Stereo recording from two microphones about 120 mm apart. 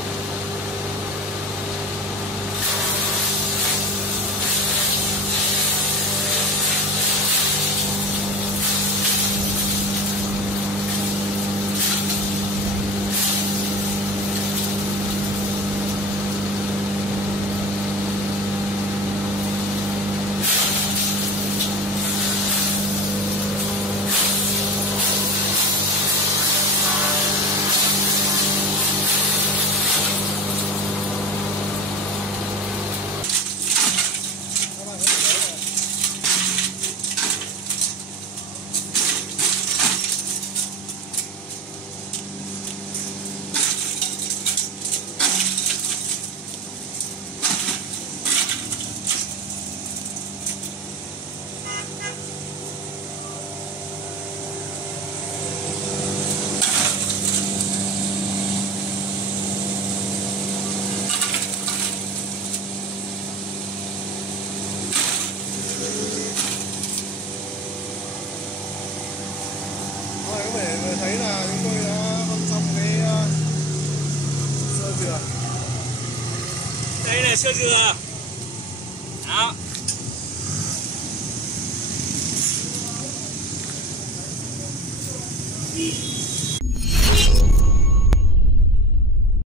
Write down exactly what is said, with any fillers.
Thấy là chúng tôi đã xong cái sơ dừa. Đây là sơ dừa. Đó.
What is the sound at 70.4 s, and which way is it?
Speech, 20° left (ahead or behind).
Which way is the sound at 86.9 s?
Centre (ahead or behind).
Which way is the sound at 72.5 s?
20° left (ahead or behind).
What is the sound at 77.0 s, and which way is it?
Speech, 75° right (ahead or behind).